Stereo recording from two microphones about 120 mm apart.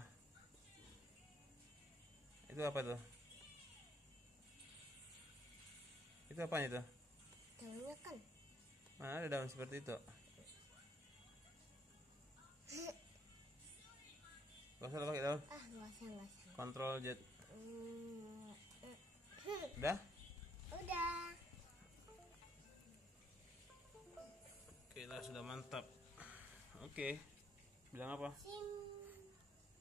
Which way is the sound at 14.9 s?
30° right (ahead or behind).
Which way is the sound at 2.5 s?
20° right (ahead or behind).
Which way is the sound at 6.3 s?
20° right (ahead or behind).